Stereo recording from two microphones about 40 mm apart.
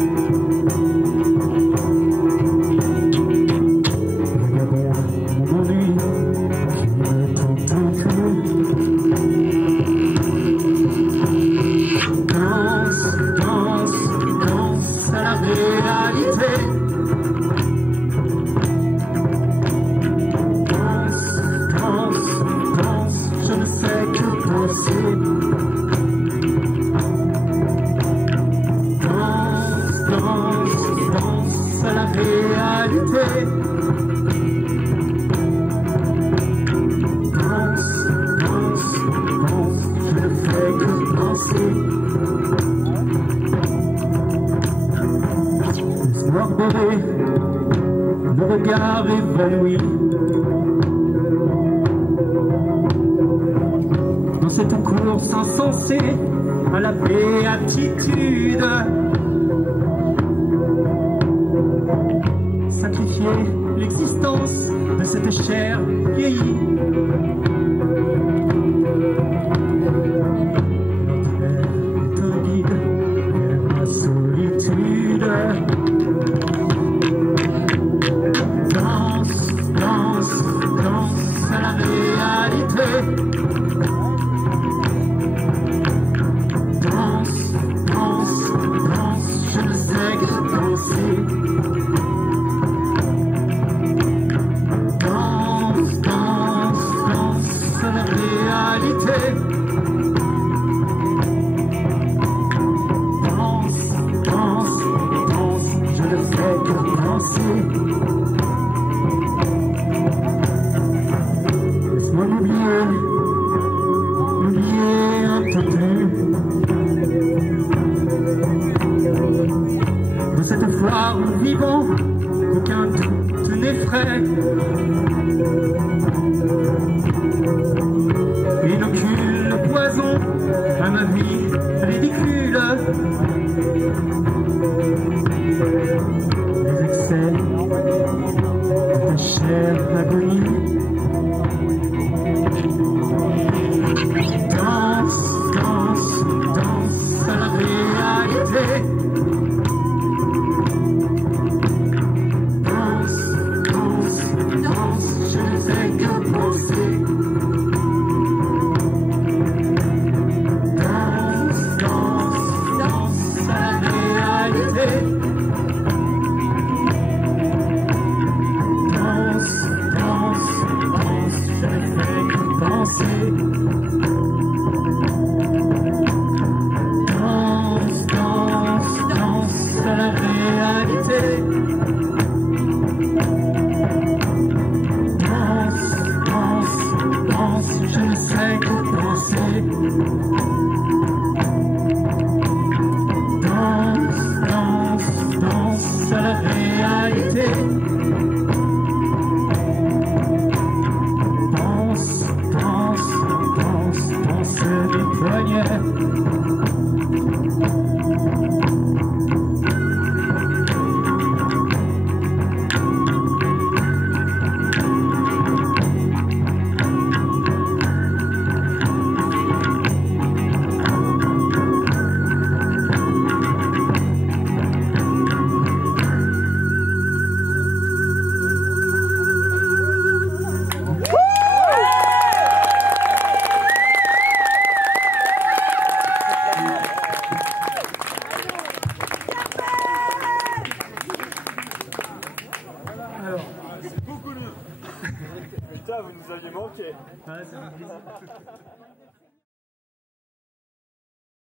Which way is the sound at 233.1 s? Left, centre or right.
Right.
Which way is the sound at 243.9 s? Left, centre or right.
Left.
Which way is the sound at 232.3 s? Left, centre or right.
Right.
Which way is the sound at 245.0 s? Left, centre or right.
Right.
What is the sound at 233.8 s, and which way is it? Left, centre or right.
Music, right.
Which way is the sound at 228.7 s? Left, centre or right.
Right.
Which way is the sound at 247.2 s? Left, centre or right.
Right.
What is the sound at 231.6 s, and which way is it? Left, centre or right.
Run, left.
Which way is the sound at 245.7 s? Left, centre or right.
Left.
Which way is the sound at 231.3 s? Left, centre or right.
Right.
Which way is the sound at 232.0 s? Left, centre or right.
Left.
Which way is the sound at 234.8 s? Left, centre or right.
Right.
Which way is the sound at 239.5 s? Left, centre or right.
Right.